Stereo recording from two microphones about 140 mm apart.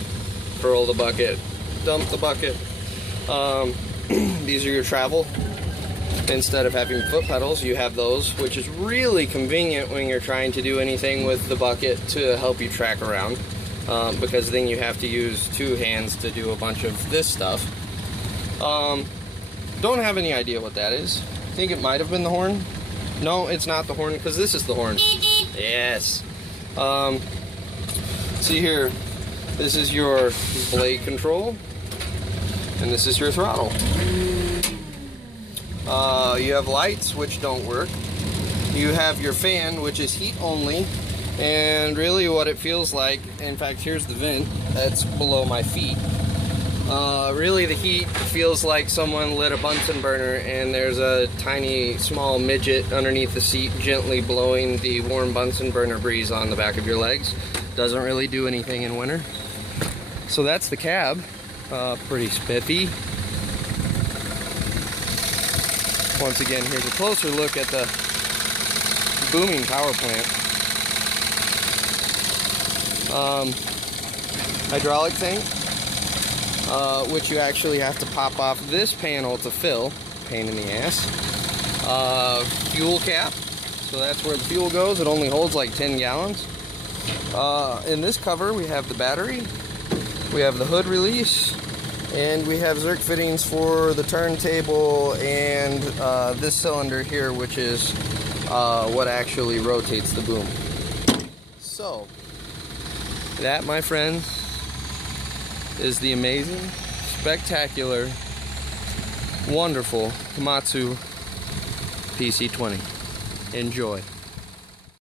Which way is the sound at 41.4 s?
25° left (ahead or behind).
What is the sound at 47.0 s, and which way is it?
Speech, 50° left (ahead or behind).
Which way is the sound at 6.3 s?
25° left (ahead or behind).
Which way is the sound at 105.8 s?
90° left.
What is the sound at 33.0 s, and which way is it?
Speech, 5° left (ahead or behind).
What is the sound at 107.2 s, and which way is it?
Speech, 5° right (ahead or behind).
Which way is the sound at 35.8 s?
20° left (ahead or behind).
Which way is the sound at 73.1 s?
20° left (ahead or behind).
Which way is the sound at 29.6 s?
30° left (ahead or behind).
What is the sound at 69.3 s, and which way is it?
Speech, 15° left (ahead or behind).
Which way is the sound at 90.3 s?
5° left (ahead or behind).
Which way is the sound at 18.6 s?
10° left (ahead or behind).